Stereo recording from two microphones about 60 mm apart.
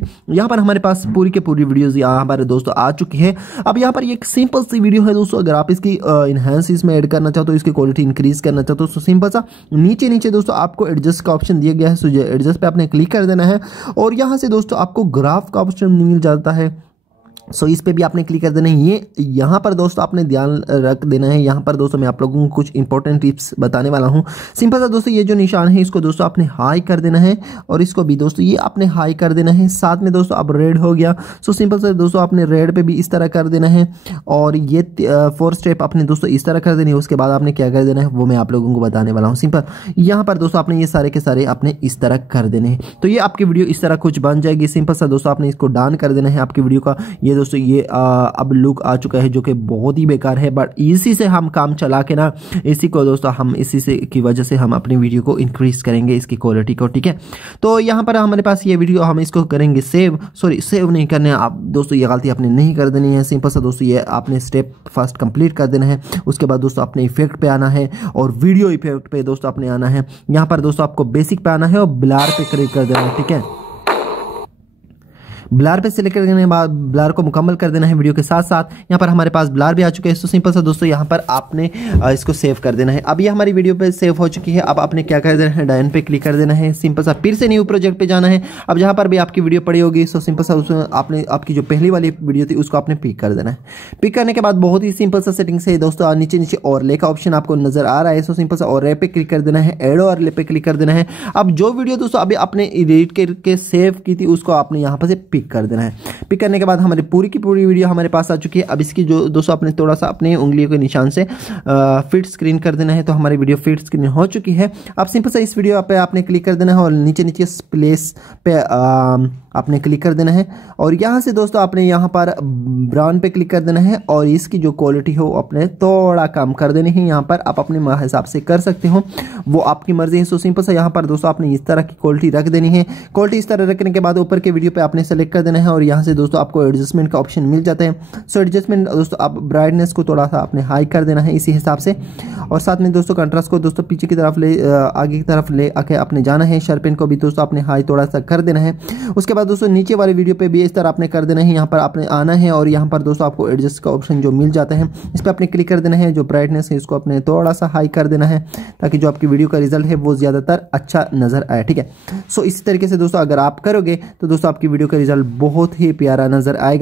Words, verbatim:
यहाँ पर हमारे पास पूरी के पूरी वीडियोस यहाँ हमारे दोस्तों आ चुकी हैं। अब यहाँ पर एक सिंपल सी वीडियो है दोस्तों, अगर आप इसकी इनहेंस इसमें ऐड करना चाहते हो, इसकी क्वालिटी इंक्रीज करना चाहते हो, तो सिंपल सा नीचे नीचे दोस्तों आपको एडजस्ट का ऑप्शन दिया गया है। सो एडजस्ट पे आपने क्लिक कर देना है और यहाँ से दोस्तों आपको ग्राफ का ऑप्शन मिल जाता है। सो so, इस पे भी आपने क्लिक कर देना है। ये यहाँ पर दोस्तों आपने ध्यान रख देना है। यहाँ पर दोस्तों मैं आप लोगों को कुछ इंपॉर्टेंट टिप्स बताने वाला हूँ। सिंपल सा दोस्तों ये जो निशान है इसको दोस्तों आपने हाई कर देना है और इसको भी दोस्तों ये आपने हाई कर देना है। साथ में दोस्तों अब रेड हो गया। सो so, सिंपल सा दोस्तों आपने रेड पे भी इस तरह कर देना है और ये फोर स्टेप आपने दोस्तों इस तरह कर देनी है। उसके बाद आपने क्या कर देना है वो मैं आप लोगों को बताने वाला हूँ। सिंपल यहाँ पर दोस्तों आपने ये सारे के सारे आपने इस तरह कर देने हैं, तो ये आपकी वीडियो इस तरह कुछ बन जाएगी। सिंपल सा दोस्तों आपने इसको डन कर देना है आपकी वीडियो का। ये दोस्तों ये आ, अब लुक आ चुका है जो कि बहुत ही बेकार है, बट इसी से हम काम चला के ना इसी को दोस्तों हम इसी से की वजह से हम अपनी वीडियो को इंक्रीज करेंगे, इसकी क्वालिटी को। ठीक है, तो यहाँ पर हमारे पास ये वीडियो हम इसको करेंगे सेव। सॉरी सेव नहीं करने आप दोस्तों, ये गलती आपने नहीं कर देनी है। सिंपल सा दोस्तों ये आपने स्टेप फर्स्ट कंप्लीट कर देना है। उसके बाद दोस्तों अपने इफेक्ट पे आना है और वीडियो इफेक्ट पे दोस्तों अपने आना है। यहाँ पर दोस्तों आपको बेसिक पे आना है और ब्लर पे क्लिक कर देना है। ठीक है, ब्लर पे सिलेक्ट करने के बाद ब्लर को मुकम्मल कर देना है वीडियो के साथ साथ। यहाँ पर हमारे पास ब्लर भी आ चुके हैं। तो सिंपल सा दोस्तों यहाँ पर आपने इसको सेव कर देना है। अब ये हमारी वीडियो पे सेव हो चुकी है। अब आपने क्या कर देना है, डन पे क्लिक कर देना है। सिंपल सा फिर से न्यू प्रोजेक्ट पे जाना है। अब जहाँ पर भी आपकी वीडियो पड़ी होगी सो सिंपल सा उसमें आपने आपकी जो पहली वाली वीडियो थी उसको आपने पिक कर देना है। पिक करने के बाद बहुत ही सिंपल सा सेटिंग से दोस्तों नीचे नीचे ओवरले का ऑप्शन आपको नजर आ रहा है। सो सिंपल सा ओवरले पे क्लिक कर देना है, एड ओवरले पे क्लिक कर देना है। अब जो वीडियो दोस्तों अभी आपने एडिट करके सेव की थी उसको आपने यहाँ पर से पिक कर देना है। पिक करने के बाद हमारी पूरी की पूरी वीडियो हमारे पास आ चुकी है। अब इसकी जो दोस्तों अपने थोड़ा सा अपने उंगलियों के निशान से फिट स्क्रीन कर देना है, तो हमारी वीडियो फिट स्क्रीन हो चुकी है। अब सिंपल सा इस वीडियो पे आपने क्लिक कर देना है और नीचे नीचे प्लेस पे आ, आपने क्लिक कर देना है और यहाँ से दोस्तों आपने यहाँ पर ब्राउन पे क्लिक कर देना है और इसकी जो क्वालिटी हो अपने थोड़ा कम कर देनी है। यहाँ पर आप अपने हिसाब से कर सकते हो, वो आपकी मर्जी है। सो सिंपल सा यहाँ पर दोस्तों आपने इस तरह की क्वालिटी रख देनी है। क्वालिटी इस तरह रखने के बाद ऊपर के वीडियो पे आपने सेलेक्ट कर देना है और यहाँ से दोस्तों आपको एडजस्टमेंट का ऑप्शन मिल जाता है। सो एडजस्टमेंट दोस्तों आप ब्राइटनेस को थोड़ा सा आपने हाई कर देना है इसी हिसाब से और साथ में दोस्तों कंट्रास्ट को दोस्तों पीछे की तरफ ले आगे की तरफ ले आके आपने जाना है। शार्पन को भी दोस्तों आपने हाई थोड़ा सा कर देना है। उसके बाद दोस्तों नीचे वाली वीडियो पे भी इस तरह आपने कर देना है। यहाँ पर आपने आना है और यहाँ पर दोस्तों आपको एडजस्ट का ऑप्शन जो मिल जाता है इस पर आपने क्लिक कर देना है। जो ब्राइटनेस है इसको आपने थोड़ा सा हाई कर देना है ताकि जो आपकी वीडियो का रिजल्ट है वो ज्यादातर अच्छा नजर आए। ठीक है, सो इसी तरीके से दोस्तों अगर आप करोगे तो दोस्तों आपकी वीडियो का रिजल्ट बहुत ही प्यारा नजर आएगा।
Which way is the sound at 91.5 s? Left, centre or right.
Right.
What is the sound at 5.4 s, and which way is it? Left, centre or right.
Speech, right.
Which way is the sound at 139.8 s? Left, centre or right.
Right.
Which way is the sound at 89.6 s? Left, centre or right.
Right.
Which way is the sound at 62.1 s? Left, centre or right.
Right.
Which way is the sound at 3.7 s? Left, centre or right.
Right.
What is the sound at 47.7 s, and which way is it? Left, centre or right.
Speech, right.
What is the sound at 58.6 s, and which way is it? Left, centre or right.
Speech, centre.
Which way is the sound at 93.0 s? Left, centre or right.
Right.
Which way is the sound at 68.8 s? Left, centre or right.
Right.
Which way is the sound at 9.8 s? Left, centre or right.
Right.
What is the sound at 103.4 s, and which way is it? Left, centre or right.
Speech, right.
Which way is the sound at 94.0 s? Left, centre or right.
Right.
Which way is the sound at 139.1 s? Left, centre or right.
Right.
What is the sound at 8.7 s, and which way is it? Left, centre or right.
Speech, right.